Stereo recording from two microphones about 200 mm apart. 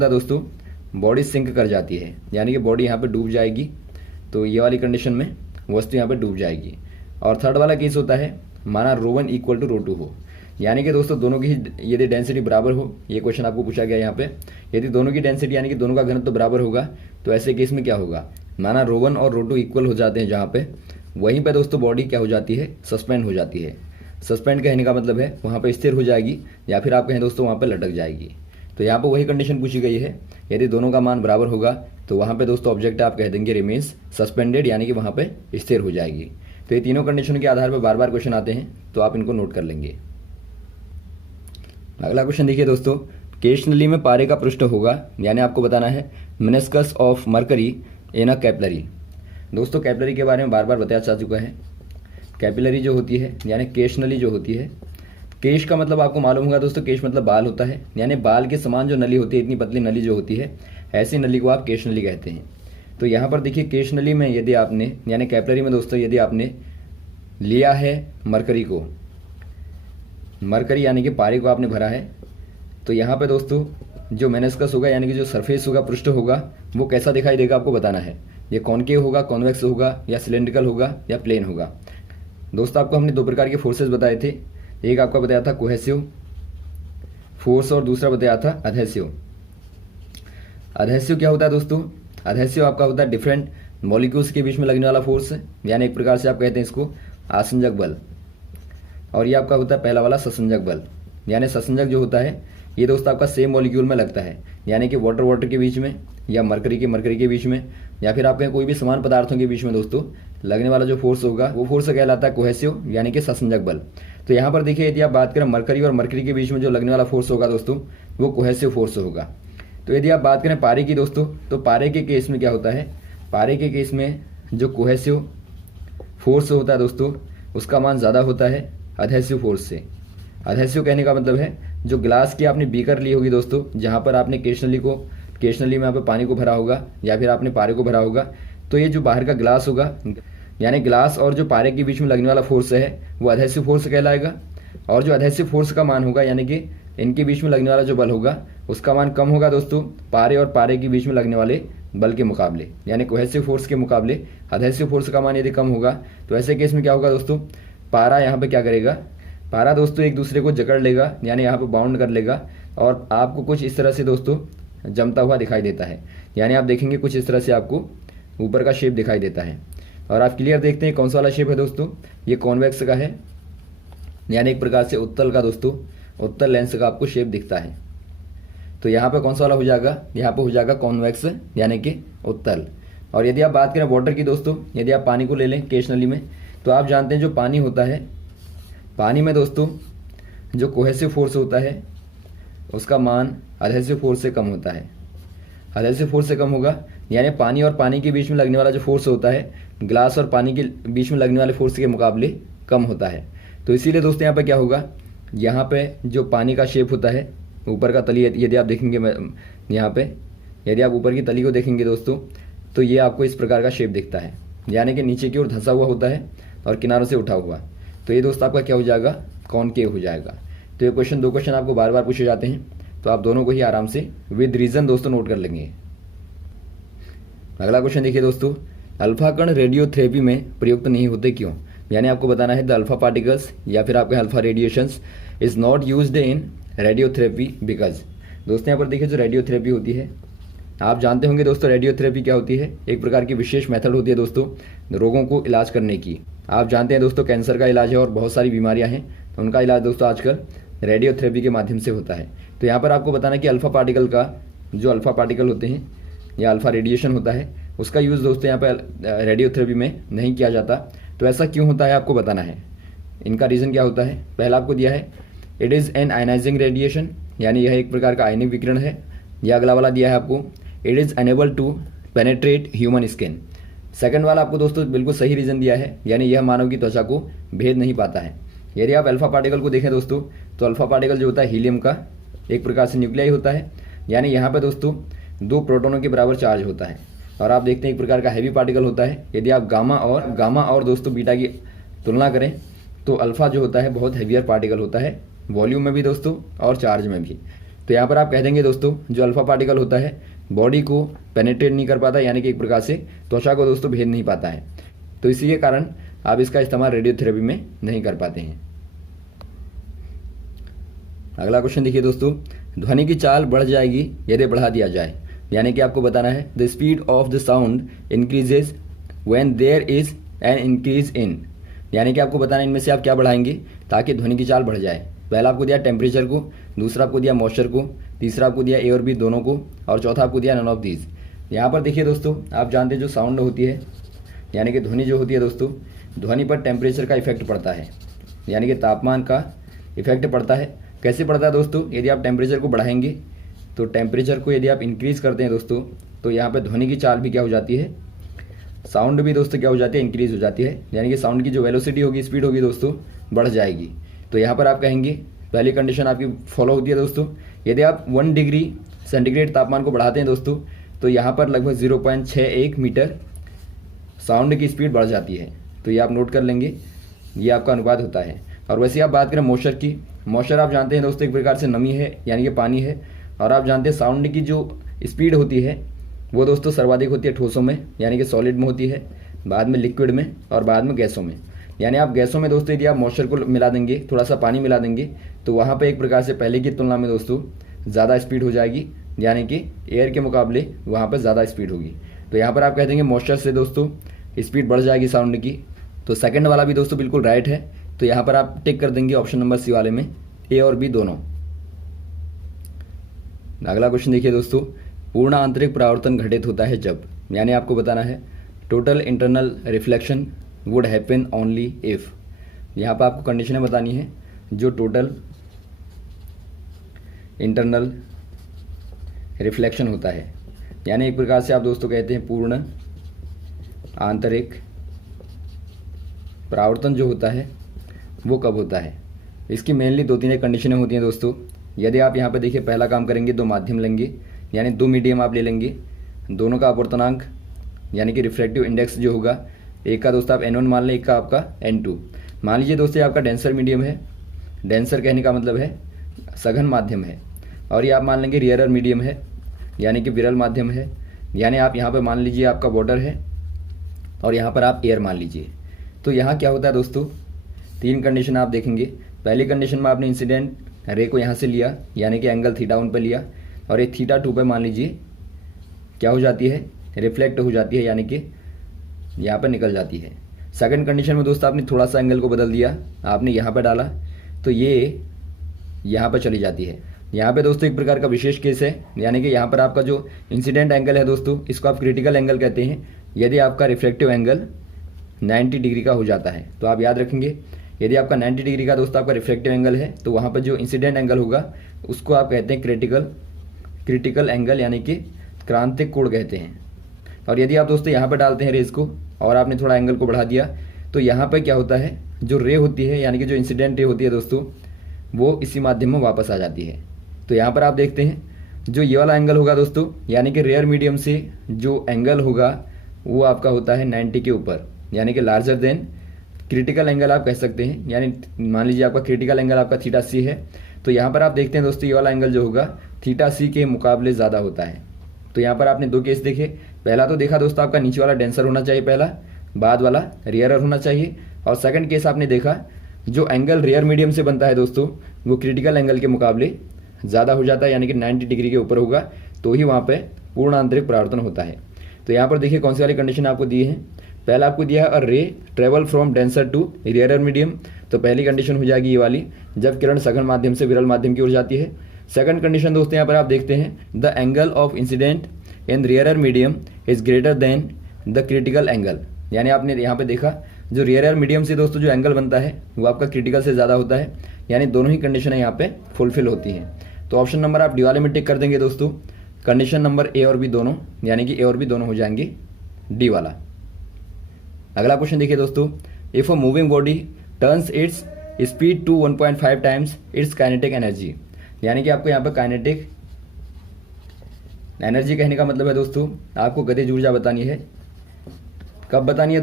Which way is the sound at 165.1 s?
50° right (ahead or behind).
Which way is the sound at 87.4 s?
50° right (ahead or behind).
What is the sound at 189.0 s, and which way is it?
Speech, 50° right (ahead or behind).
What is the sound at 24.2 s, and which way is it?
Speech, 50° right (ahead or behind).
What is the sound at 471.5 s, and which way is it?
Speech, 50° right (ahead or behind).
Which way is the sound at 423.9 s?
50° right (ahead or behind).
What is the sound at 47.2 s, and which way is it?
A man's voice, 35° right (ahead or behind).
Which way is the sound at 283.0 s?
50° right (ahead or behind).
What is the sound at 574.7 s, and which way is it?
Speech, 45° right (ahead or behind).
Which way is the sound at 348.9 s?
50° right (ahead or behind).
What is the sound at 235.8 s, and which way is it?
Speech, 50° right (ahead or behind).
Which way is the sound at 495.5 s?
50° right (ahead or behind).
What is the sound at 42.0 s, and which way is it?
Speech, 45° right (ahead or behind).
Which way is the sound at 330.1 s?
45° right (ahead or behind).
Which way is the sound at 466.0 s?
50° right (ahead or behind).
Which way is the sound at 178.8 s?
45° right (ahead or behind).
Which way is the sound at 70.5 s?
50° right (ahead or behind).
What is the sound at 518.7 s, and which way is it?
Speech, 50° right (ahead or behind).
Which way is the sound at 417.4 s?
55° right (ahead or behind).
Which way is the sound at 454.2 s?
45° right (ahead or behind).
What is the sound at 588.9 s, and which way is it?
Speech, 50° right (ahead or behind).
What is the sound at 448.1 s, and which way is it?
Speech, 50° right (ahead or behind).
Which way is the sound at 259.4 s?
50° right (ahead or behind).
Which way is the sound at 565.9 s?
50° right (ahead or behind).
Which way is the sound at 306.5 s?
45° right (ahead or behind).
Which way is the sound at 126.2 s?
55° right (ahead or behind).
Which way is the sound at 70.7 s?
50° right (ahead or behind).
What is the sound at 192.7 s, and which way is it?
Speech, 50° right (ahead or behind).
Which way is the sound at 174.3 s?
50° right (ahead or behind).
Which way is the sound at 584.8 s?
50° right (ahead or behind).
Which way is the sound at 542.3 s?
45° right (ahead or behind).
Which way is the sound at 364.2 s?
50° right (ahead or behind).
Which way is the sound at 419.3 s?
50° right (ahead or behind).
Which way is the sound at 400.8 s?
45° right (ahead or behind).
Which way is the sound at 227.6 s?
45° right (ahead or behind).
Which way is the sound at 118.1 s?
45° right (ahead or behind).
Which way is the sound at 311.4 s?
45° right (ahead or behind).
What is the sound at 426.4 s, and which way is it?
Speech, 50° right (ahead or behind).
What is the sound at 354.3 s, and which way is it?
Speech, 45° right (ahead or behind).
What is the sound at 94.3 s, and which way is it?
Speech, 45° right (ahead or behind).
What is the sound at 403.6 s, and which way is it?
Speech, 45° right (ahead or behind).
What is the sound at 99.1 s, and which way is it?
Speech, 50° right (ahead or behind).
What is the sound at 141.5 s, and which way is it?
Speech, 50° right (ahead or behind).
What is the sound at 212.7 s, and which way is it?
Speech, 50° right (ahead or behind).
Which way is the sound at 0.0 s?
50° right (ahead or behind).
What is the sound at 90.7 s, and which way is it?
Speech, 50° right (ahead or behind).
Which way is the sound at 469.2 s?
50° right (ahead or behind).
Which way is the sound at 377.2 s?
50° right (ahead or behind).